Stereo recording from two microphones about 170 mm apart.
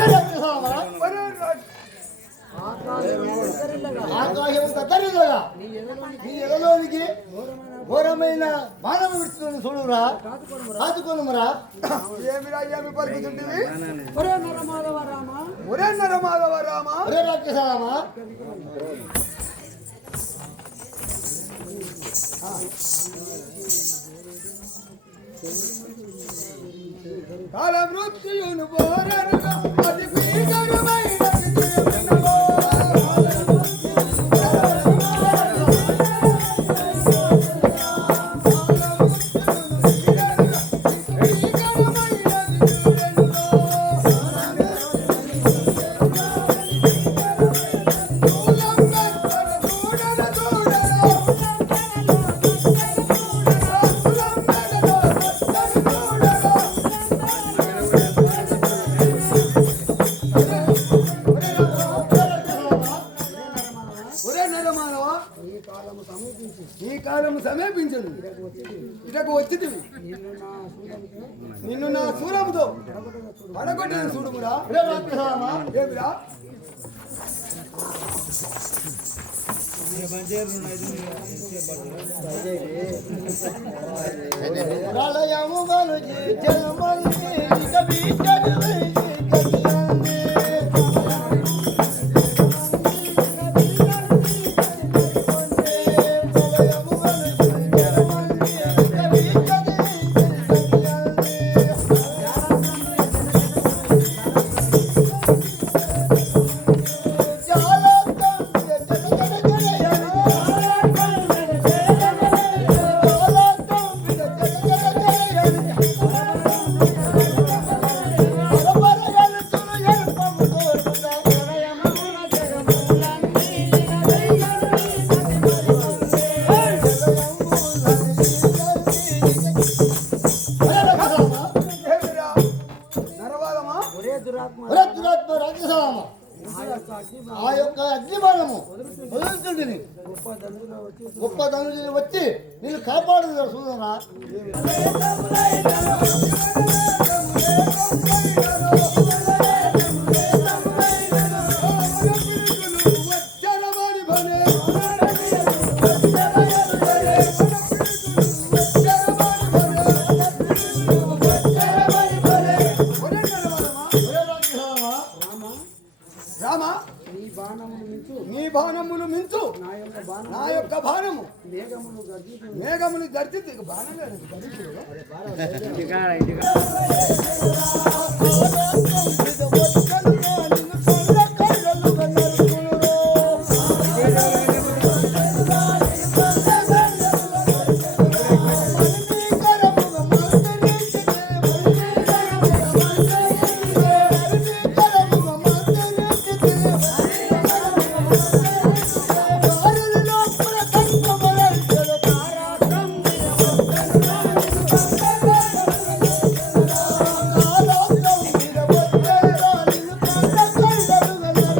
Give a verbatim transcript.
ఆకాశం తత్తరిదోగా నీ ఎదలోనికి ఘోరమైన మానవ విడుతుంది చూడురా కాచుకోనుమరా. ఏమిరా ఏమి పలుకుతుంటివి? ఒరే నరమాధవ రామ, ఒరే నరమాధవ రామ, ఒరే రాక్షస రామ, కాల మృత్యును పోరనుగా అతి భీకరమైన సమీపించండి. ఇటకు వచ్చింది నిన్ను నా సూరముతో పడగొట్టిన చూడుమురా. ఏమిరా ఆ యొక్క అగ్నిబాణము వదులుతుంటిని గొప్ప ధనుజుని వచ్చి నేను కాపాడుతున్నా చూడరా. నీ బాణములు మించు నా యొక్క బాణము మేఘములు గర్జించి బాణం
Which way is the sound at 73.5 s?
25° left (ahead or behind).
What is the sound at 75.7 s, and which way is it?
Speech, 30° left (ahead or behind).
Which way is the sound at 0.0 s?
15° left (ahead or behind).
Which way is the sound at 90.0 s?
20° left (ahead or behind).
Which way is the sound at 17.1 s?
25° left (ahead or behind).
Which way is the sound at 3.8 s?
20° left (ahead or behind).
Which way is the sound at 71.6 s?
25° left (ahead or behind).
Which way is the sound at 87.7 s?
10° left (ahead or behind).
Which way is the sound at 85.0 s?
20° left (ahead or behind).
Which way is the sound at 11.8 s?
20° right (ahead or behind).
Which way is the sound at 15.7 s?
20° right (ahead or behind).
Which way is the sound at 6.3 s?
20° left (ahead or behind).